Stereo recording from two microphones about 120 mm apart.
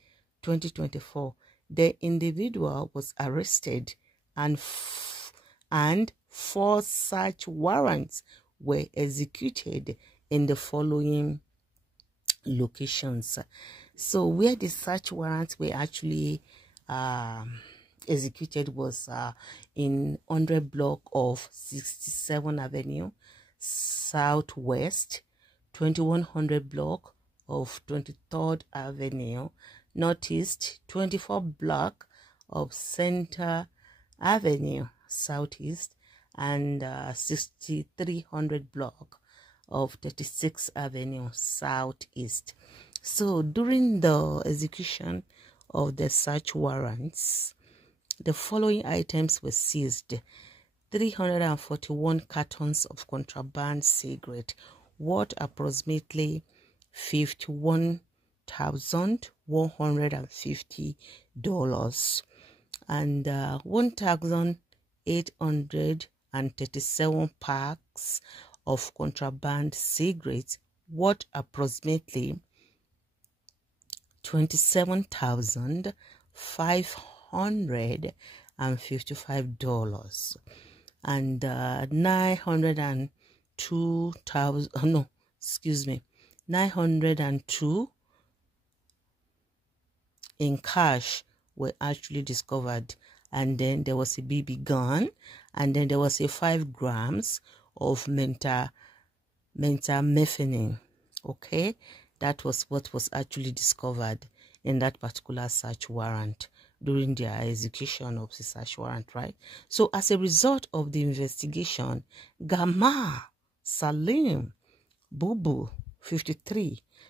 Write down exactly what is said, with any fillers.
twenty twenty-four. The individual was arrested and f and four search warrants were executed in the following locations. So where the search warrants were actually uh, executed was uh, in one hundred block of sixty-seventh Avenue Southwest, twenty-one hundred block of twenty-third Avenue Northeast, twenty-four block of Center Avenue Southeast, and uh, sixty-three hundred block of thirty-sixth Avenue Southeast. So during the execution of the search warrants, the following items were seized: three hundred forty-one cartons of contraband cigarette worth approximately fifty-one thousand one hundred fifty dollars, and uh, one thousand eight hundred thirty-seven packs of contraband cigarettes worth approximately twenty-seven thousand five hundred fifty-five dollars, and uh, nine hundred two thousand oh, no excuse me nine hundred two in cash were actually discovered. And then there was a B B gun, and then there was a five grams of menta methamphetamine. Okay, that was what was actually discovered in that particular search warrant during their execution of the search warrant, right? So as a result of the investigation, Gamal Salim Bubu, fifty-three,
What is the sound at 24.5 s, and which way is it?
Speech, 35° left (ahead or behind).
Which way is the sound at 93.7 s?
45° left (ahead or behind).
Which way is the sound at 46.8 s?
55° left (ahead or behind).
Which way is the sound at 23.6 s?
40° left (ahead or behind).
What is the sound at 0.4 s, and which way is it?
Speech, 45° left (ahead or behind).